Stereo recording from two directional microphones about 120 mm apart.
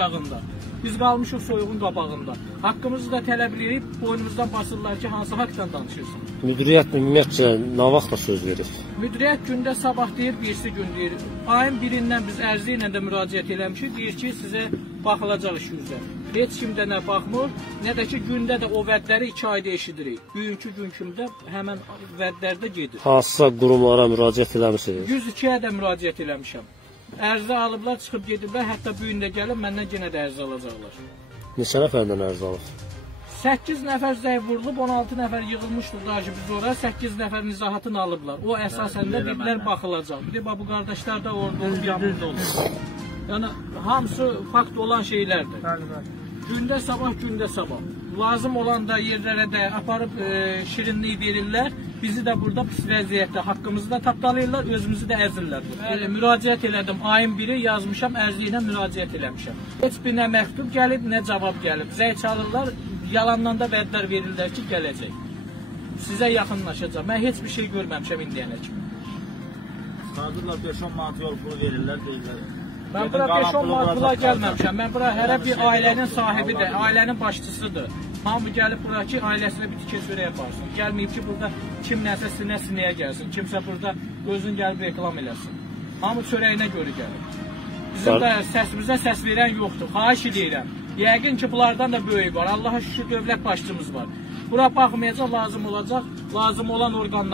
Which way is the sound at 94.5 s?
45° right (ahead or behind).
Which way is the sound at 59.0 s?
50° right (ahead or behind).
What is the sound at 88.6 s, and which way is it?
Speech, 55° right (ahead or behind).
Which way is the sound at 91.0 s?
50° right (ahead or behind).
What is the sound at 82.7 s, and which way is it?
Speech, 45° right (ahead or behind).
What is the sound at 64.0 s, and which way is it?
Speech, 45° right (ahead or behind).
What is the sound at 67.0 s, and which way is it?
Speech, 40° right (ahead or behind).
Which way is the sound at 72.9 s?
40° right (ahead or behind).